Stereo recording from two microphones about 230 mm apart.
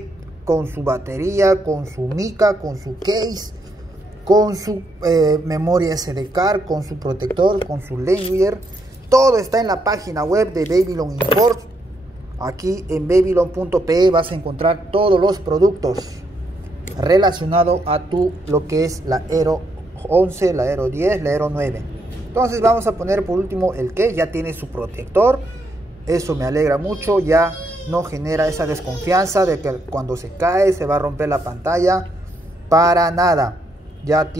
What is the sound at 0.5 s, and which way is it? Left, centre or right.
A man's voice, centre.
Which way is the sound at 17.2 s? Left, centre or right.
Right.